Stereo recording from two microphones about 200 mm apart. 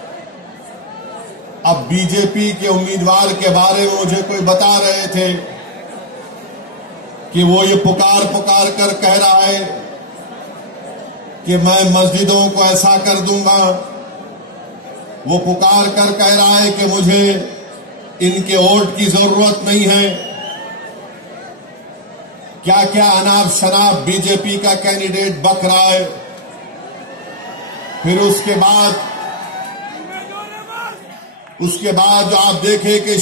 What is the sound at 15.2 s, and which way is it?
A man's voice, 45° right (ahead or behind).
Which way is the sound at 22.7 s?
45° right (ahead or behind).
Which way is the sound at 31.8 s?
40° right (ahead or behind).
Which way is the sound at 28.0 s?
45° right (ahead or behind).